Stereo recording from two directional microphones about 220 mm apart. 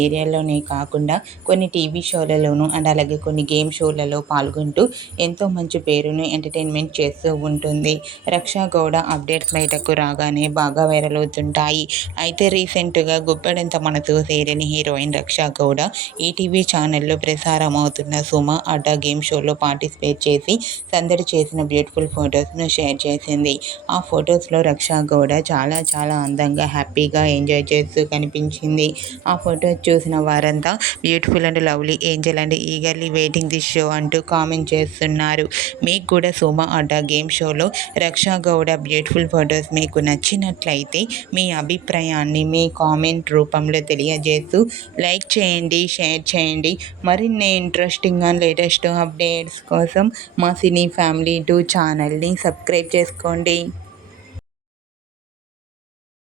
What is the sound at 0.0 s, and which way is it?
A woman's voice, 30° right (ahead or behind).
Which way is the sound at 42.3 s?
20° right (ahead or behind).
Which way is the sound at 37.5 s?
35° right (ahead or behind).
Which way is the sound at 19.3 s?
25° right (ahead or behind).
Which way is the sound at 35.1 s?
35° right (ahead or behind).